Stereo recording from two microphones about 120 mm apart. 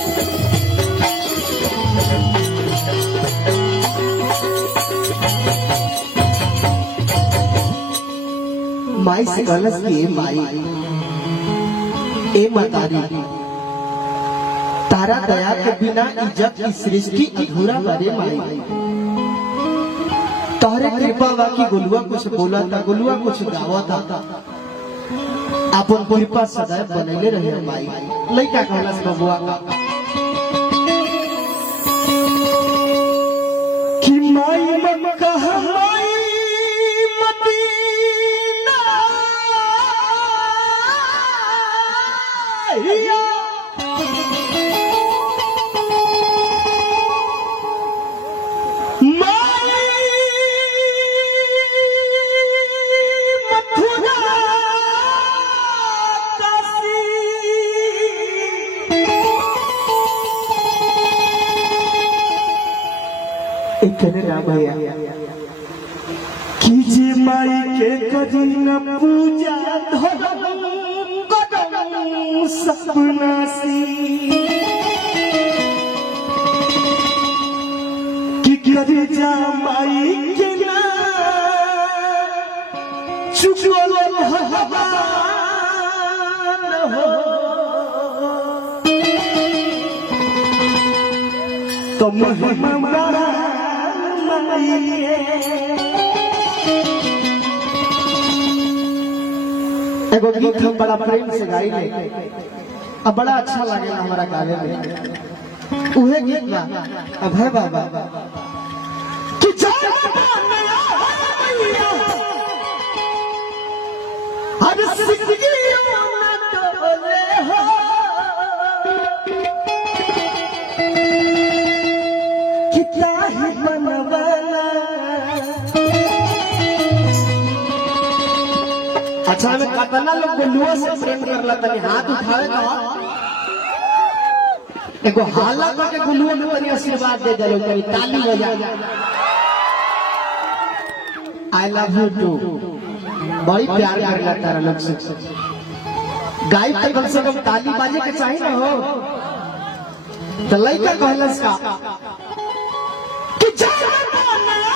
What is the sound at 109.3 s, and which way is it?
Snicker, 25° left (ahead or behind).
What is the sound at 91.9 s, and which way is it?
Music, 25° left (ahead or behind).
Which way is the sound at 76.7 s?
Centre (ahead or behind).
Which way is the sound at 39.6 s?
25° left (ahead or behind).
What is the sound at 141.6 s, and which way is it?
A man's voice, 25° left (ahead or behind).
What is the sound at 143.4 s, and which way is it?
A man's voice, 25° left (ahead or behind).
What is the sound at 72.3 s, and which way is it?
Speech, 25° left (ahead or behind).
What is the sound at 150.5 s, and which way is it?
Speech, 35° left (ahead or behind).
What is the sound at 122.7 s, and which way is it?
Music, 30° left (ahead or behind).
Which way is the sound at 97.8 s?
Centre (ahead or behind).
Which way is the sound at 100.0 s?
25° left (ahead or behind).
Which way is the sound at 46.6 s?
20° left (ahead or behind).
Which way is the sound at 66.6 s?
25° left (ahead or behind).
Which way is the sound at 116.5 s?
30° left (ahead or behind).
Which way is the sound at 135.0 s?
25° left (ahead or behind).